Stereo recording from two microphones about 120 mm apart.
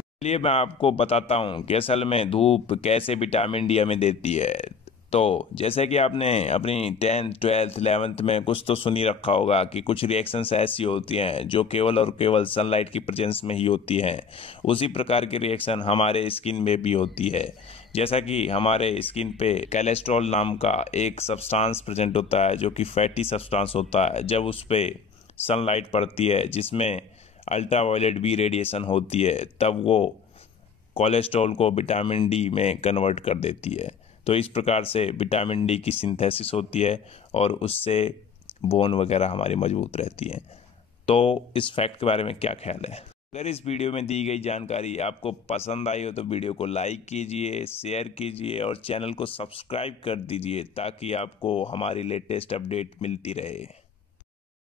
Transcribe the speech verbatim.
चलिए मैं आपको बताता हूँ कि असल में धूप कैसे विटामिन डी हमें देती है। तो जैसे कि आपने अपनी टेंथ ट्वेल्थ इलेवेंथ में कुछ तो सुनी रखा होगा कि कुछ रिएक्शंस ऐसी होती हैं जो केवल और केवल सनलाइट की प्रेजेंस में ही होती हैं। उसी प्रकार की रिएक्शन हमारे स्किन में भी होती है। जैसा कि हमारे स्किन पे कोलेस्ट्रॉल नाम का एक सब्सटेंस प्रेजेंट होता है जो कि फैटी सब्सटेंस होता है। जब उस पर सनलाइट पड़ती है जिसमें अल्ट्रावायलेट बी रेडिएशन होती है, तब वो कोलेस्ट्रॉल को विटामिन डी में कन्वर्ट कर देती है। तो इस प्रकार से विटामिन डी की सिंथेसिस होती है और उससे बोन वगैरह हमारी मजबूत रहती है। तो इस फैक्ट के बारे में क्या ख्याल है? अगर इस वीडियो में दी गई जानकारी आपको पसंद आई हो तो वीडियो को लाइक कीजिए, शेयर कीजिए और चैनल को सब्सक्राइब कर दीजिए ताकि आपको हमारी लेटेस्ट अपडेट मिलती रहे।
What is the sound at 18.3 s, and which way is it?
Speech, 55° left (ahead or behind).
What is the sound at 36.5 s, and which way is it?
Speech, 55° left (ahead or behind).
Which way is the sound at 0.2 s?
60° left (ahead or behind).